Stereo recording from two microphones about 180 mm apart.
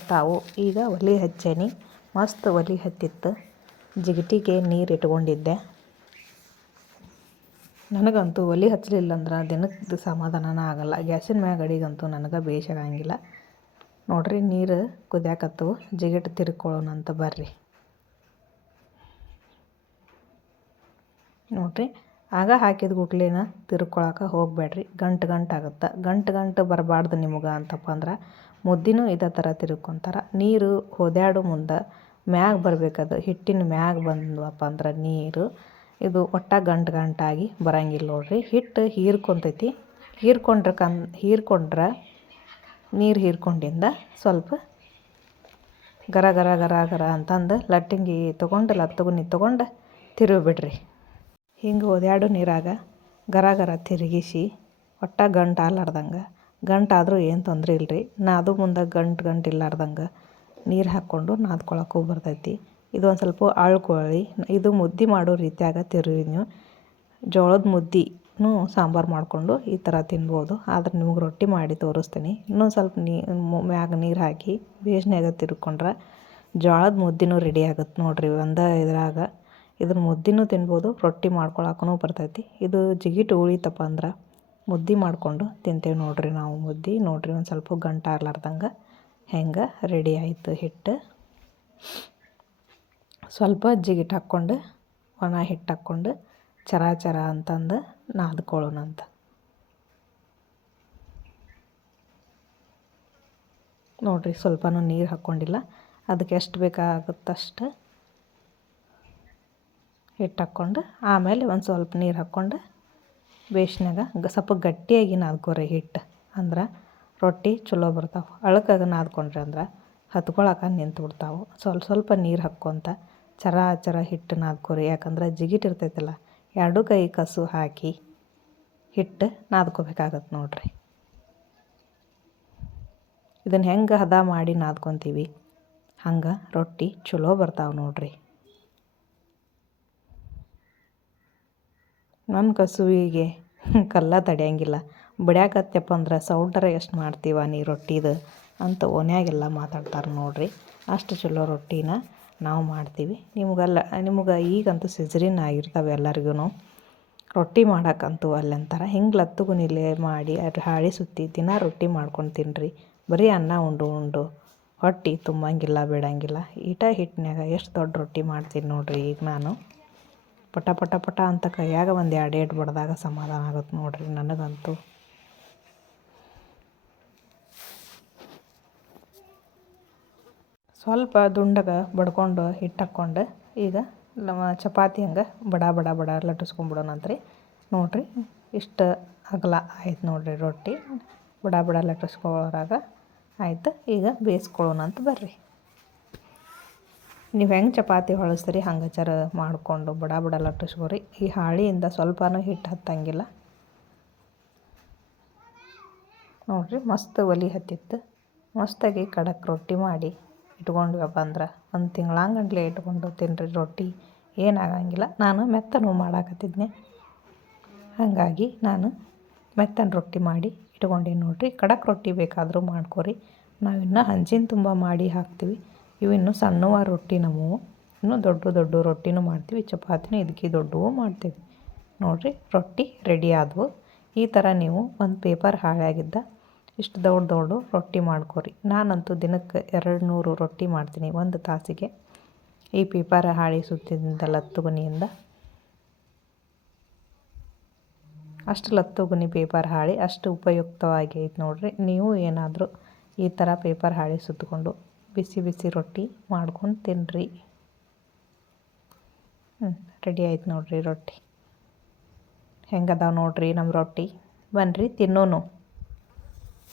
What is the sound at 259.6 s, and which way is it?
A woman's voice, 35° left (ahead or behind).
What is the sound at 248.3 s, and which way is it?
A woman's voice, 30° left (ahead or behind).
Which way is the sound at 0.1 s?
30° left (ahead or behind).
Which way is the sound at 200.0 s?
35° left (ahead or behind).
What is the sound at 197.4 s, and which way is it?
Speech, 45° left (ahead or behind).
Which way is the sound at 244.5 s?
35° left (ahead or behind).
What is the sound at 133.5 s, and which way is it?
A woman's voice, 35° left (ahead or behind).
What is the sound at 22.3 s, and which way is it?
A woman's voice, 30° left (ahead or behind).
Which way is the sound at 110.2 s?
35° left (ahead or behind).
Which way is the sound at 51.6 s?
40° left (ahead or behind).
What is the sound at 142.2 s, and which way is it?
A woman's voice, 30° left (ahead or behind).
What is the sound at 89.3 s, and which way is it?
A woman's voice, 30° left (ahead or behind).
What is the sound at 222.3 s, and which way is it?
Speech, 35° left (ahead or behind).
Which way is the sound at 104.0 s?
30° left (ahead or behind).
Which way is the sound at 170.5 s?
35° left (ahead or behind).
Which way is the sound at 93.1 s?
30° left (ahead or behind).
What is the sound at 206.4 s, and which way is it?
A woman's voice, 35° left (ahead or behind).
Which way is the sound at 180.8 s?
40° left (ahead or behind).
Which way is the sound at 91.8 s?
20° left (ahead or behind).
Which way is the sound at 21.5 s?
25° left (ahead or behind).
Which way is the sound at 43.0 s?
30° left (ahead or behind).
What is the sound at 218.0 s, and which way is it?
A woman's voice, 35° left (ahead or behind).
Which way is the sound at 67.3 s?
35° left (ahead or behind).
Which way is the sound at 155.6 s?
35° left (ahead or behind).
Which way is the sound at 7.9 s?
35° left (ahead or behind).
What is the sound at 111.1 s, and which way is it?
A woman's voice, 30° left (ahead or behind).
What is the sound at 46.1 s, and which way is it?
A woman's voice, 30° left (ahead or behind).